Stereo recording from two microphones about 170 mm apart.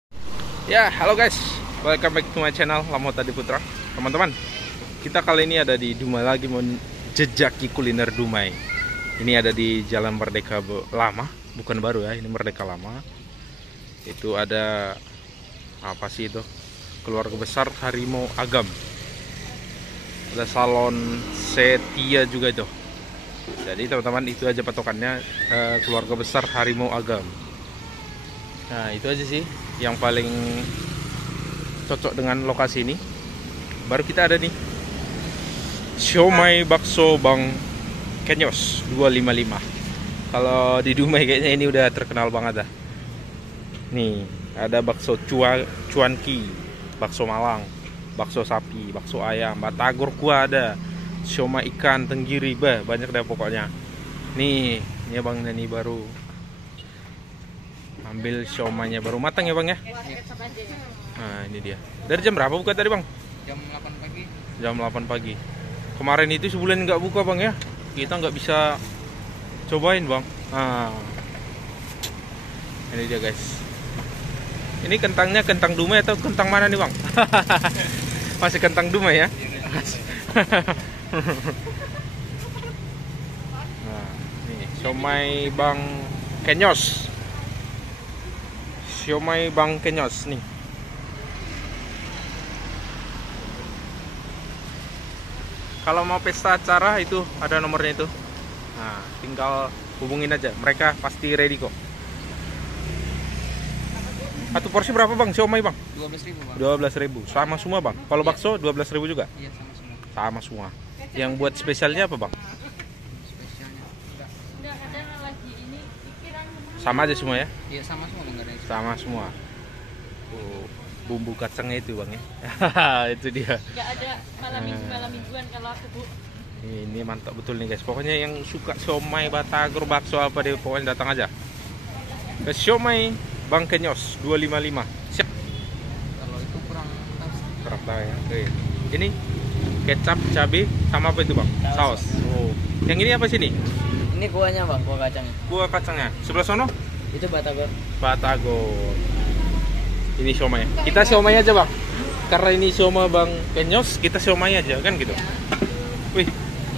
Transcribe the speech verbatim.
Ya, halo guys, welcome back to my channel Lamota Diputra. Teman-teman, kita kali ini ada di Dumai lagi, mau jejaki kuliner Dumai. Ini ada di Jalan Merdeka Lama, bukan baru ya, ini Merdeka Lama. Itu ada apa sih itu? Keluarga besar Harimau Agam. Ada salon Setia juga itu. Jadi teman-teman, itu aja patokannya, eh, keluarga besar Harimau Agam. Nah, itu aja sih yang paling cocok dengan lokasi ini. Baru kita ada nih siomay bakso Bang Kenyos dua lima lima. Kalau di Dumai kayaknya ini udah terkenal banget dah. Nih, ada bakso cua, cuanki, bakso Malang, bakso sapi, bakso ayam, batagor kuah ada, siomay ikan, tenggiri, bah, banyak deh pokoknya. Nih, ini Bang Nani baru ambil siomaynya, baru matang ya Bang ya. Nah, ini dia. Dari jam berapa buka tadi Bang? Jam delapan pagi. Jam delapan pagi. Kemarin itu sebulan nggak buka Bang ya. Kita nggak bisa cobain Bang. Nah, ini dia guys. Ini kentangnya kentang Dumai atau kentang mana nih Bang? Masih kentang Dumai ya. Nah, nih siomay Bang Kenyos. Siomay Bang Kenyos nih. Kalau mau pesta acara itu ada nomornya itu. Nah, tinggal hubungin aja. Mereka pasti ready kok. Satu porsi berapa Bang? Siomay Bang? dua belas ribu Bang. dua belas ribu. Sama semua Bang. Kalau bakso dua belas ribu juga? Iya, sama semua. Sama semua. Yang buat spesialnya apa Bang? Spesialnya enggak ada lagi ini pikiran. Sama aja semua ya? Iya, sama semua Bang, ada. Sama semua. Oh, bumbu kacangnya itu Bang ya. Itu dia. Enggak ada malam minggu malam mingguan kalau aku Bu. Ini mantap betul nih guys. Pokoknya yang suka siomay, batagor, bakso apa deh, pokoknya datang aja ke siomay Bang Kenyos dua lima lima. Siap. Kalau itu kurang tahu. Kurang tahu ya. Oke. Ini kecap, cabai, sama apa itu Bang? Saus. Oh. Yang ini apa sih nih? Ini kuahnya Bang, kuah kacangnya. Kuah kacangnya. Sebelah sono? Itu batagor. Batagor. Ini siomay. Kita siomay aja Bang. Karena ini siomay Bang Kenyos, kita siomay aja kan gitu. Wih,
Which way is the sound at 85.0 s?
Centre (ahead or behind).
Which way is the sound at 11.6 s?
15° right (ahead or behind).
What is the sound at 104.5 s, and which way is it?
Speech, 10° right (ahead or behind).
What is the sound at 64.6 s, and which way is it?
Speech, centre (ahead or behind).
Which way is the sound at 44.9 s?
10° left (ahead or behind).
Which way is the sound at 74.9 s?
Centre (ahead or behind).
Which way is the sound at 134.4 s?
5° right (ahead or behind).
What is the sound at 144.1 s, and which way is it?
Speech, 50° left (ahead or behind).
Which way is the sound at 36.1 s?
5° left (ahead or behind).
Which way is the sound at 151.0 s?
20° left (ahead or behind).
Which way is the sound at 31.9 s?
20° left (ahead or behind).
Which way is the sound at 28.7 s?
20° right (ahead or behind).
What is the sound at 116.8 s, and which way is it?
Speech, centre (ahead or behind).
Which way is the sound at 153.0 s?
35° left (ahead or behind).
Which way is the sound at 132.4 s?
5° right (ahead or behind).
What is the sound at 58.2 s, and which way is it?
Speech, 5° right (ahead or behind).